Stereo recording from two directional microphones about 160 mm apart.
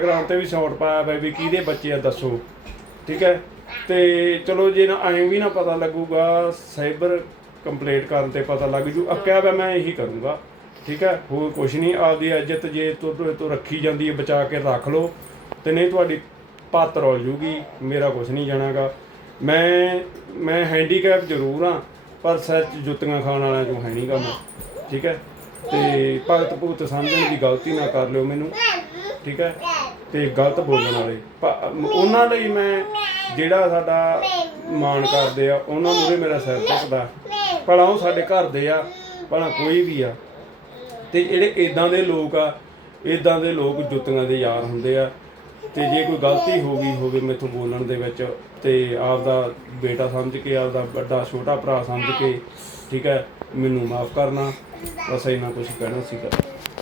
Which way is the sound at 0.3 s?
20° right (ahead or behind).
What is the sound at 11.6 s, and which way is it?
A man's voice, 20° right (ahead or behind).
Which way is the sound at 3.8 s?
20° right (ahead or behind).